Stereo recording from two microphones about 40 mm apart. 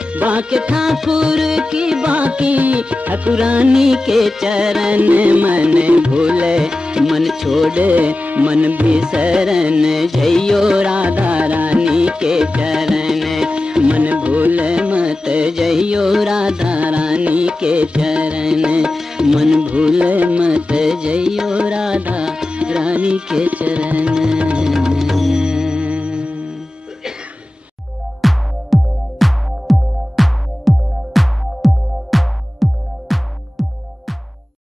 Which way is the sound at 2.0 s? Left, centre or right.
Right.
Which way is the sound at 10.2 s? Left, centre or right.
Centre.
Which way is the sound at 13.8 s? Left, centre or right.
Right.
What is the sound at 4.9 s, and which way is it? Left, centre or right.
Music, right.